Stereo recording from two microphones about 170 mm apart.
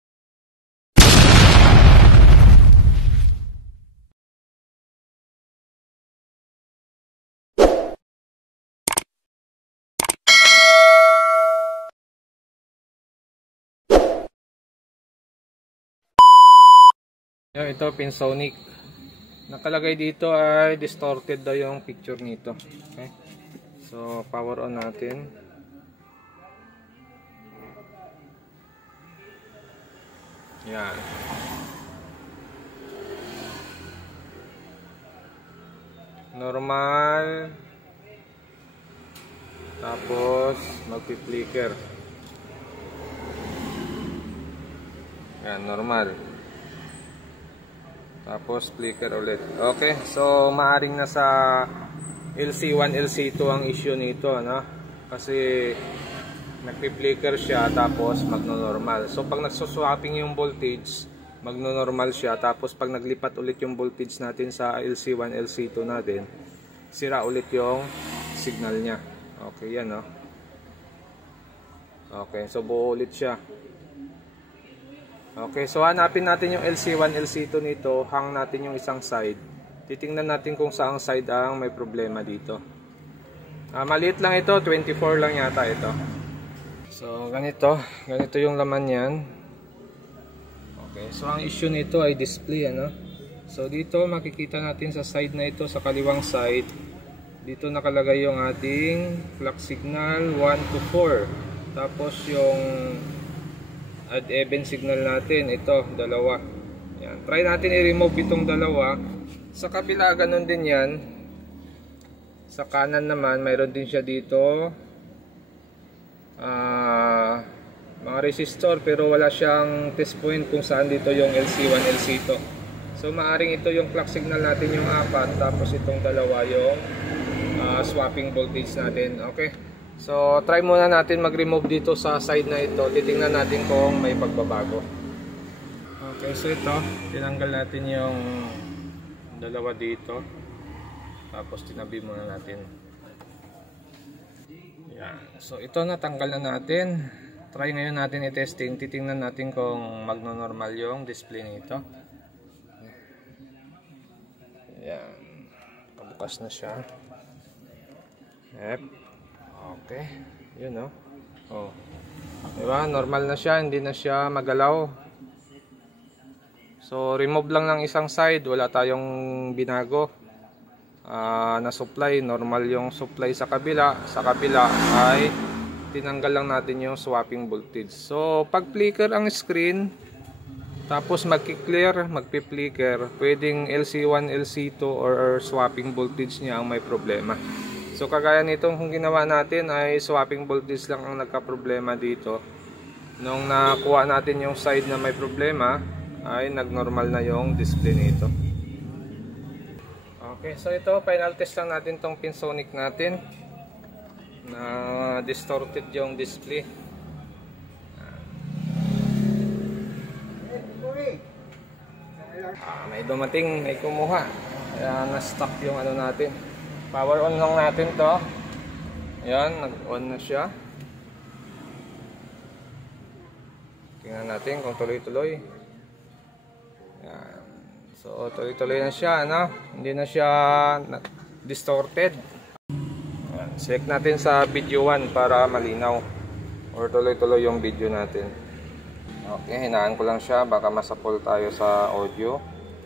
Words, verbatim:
Ito Pinsonic. Nakalagay dito ay distorted daw yung picture nito. Okay. So power on natin. Yan. Normal. Tapos magpi-flicker. Yan, normal. Tapos flicker ulit. Okay, so maaring nasa L C one, L C two ang issue nito, no? Kasi nagpi-flicker siya tapos magno-normal. So pag nagsuswapping yung voltage, magno-normal siya, tapos pag naglipat ulit yung voltage natin sa L C one, L C two natin, sira ulit yung signal niya. Okay, yan, no? Okay, so buo ulit siya. Okay, so hanapin natin yung L C one, L C two nito, hang natin yung isang side. Titingnan natin kung saang side ang may problema dito. Ah, maliit lang ito, twenty-four lang yata ito. So, ganito, ganito yung laman niyan. Okay, so ang issue nito ay display, ano? So, dito makikita natin sa side na ito, sa kaliwang side, dito nakalagay yung ating clock signal one to four. Tapos yung odd even signal natin, ito, dalawa. Yan. Try natin i-remove itong dalawa. Sa kabila, ganun din yan. Sa kanan naman, mayroon din siya dito. Uh, mga resistor, pero wala siyang test point kung saan dito yung L C one, L C two. So, maaring ito yung clock signal natin yung apat. Tapos itong dalawa yung uh, swapping voltage natin. Okay. So, try muna natin mag-remove dito sa side na ito. Titingnan natin kung may pagbabago. Okay, so ito, tinanggal natin yung dalawa dito. Tapos tinabi muna natin. Yan. So, ito natanggal na natin. Try ngayon natin i-testing. Titingnan natin kung magno-normal yung display nito. Yan. Pabukas na siya. Yep. Okay, yun o. Oh. Diba? Normal na siya, hindi na siya magalaw. So, remove lang ng isang side, wala tayong binago. Uh, na supply, normal yung supply sa kabila. Sa kabila ay tinanggal lang natin yung swapping voltage. So, pag flicker ang screen, tapos magki-clear, magpi-flicker, pwedeng L C one, L C two or swapping voltage niya ang may problema. So kagaya nitong kung ginawa natin ay swapping voltage lang ang nagka-problema dito. Nung nakuha natin yung side na may problema ay nag-normal na yung display nito. Okay, so ito final test lang natin tong Pinsonic natin na distorted yung display. Ah, may dumating, may kumuha. Kaya na-stop yung ano natin. Power on lang natin to. Ayan, nag-on na siya. Tingnan natin kung tuloy-tuloy. Ayan. So, tuloy-tuloy na siya, ano? Hindi na siya distorted. Ayan. Select natin sa video one para malinaw. Or tuloy-tuloy yung video natin. Okay, hinaan ko lang siya. Baka masapol tayo sa audio.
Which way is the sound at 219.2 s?
Centre (ahead or behind).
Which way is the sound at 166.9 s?
5° right (ahead or behind).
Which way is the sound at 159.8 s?
5° right (ahead or behind).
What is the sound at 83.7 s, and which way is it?
Speech, 10° left (ahead or behind).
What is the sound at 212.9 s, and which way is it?
A man's voice, 10° right (ahead or behind).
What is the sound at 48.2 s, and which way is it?
A man's voice, 20° left (ahead or behind).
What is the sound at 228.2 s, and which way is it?
Speech, centre (ahead or behind).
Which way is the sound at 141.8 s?
10° right (ahead or behind).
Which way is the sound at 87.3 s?
5° left (ahead or behind).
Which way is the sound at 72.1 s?
10° left (ahead or behind).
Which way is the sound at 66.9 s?
15° left (ahead or behind).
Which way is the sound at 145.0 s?
5° right (ahead or behind).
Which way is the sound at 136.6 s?
10° right (ahead or behind).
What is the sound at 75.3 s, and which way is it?
Speech, 15° left (ahead or behind).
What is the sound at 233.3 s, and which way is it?
Speech, centre (ahead or behind).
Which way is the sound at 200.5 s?
Centre (ahead or behind).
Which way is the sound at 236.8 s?
10° right (ahead or behind).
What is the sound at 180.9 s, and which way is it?
A man's voice, centre (ahead or behind).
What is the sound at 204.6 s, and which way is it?
Speech, 10° left (ahead or behind).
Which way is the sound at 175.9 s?
Centre (ahead or behind).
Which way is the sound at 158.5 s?
5° right (ahead or behind).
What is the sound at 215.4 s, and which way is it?
Speech, 5° left (ahead or behind).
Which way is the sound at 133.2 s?
Centre (ahead or behind).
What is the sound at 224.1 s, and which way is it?
Speech, centre (ahead or behind).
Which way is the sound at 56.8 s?
10° left (ahead or behind).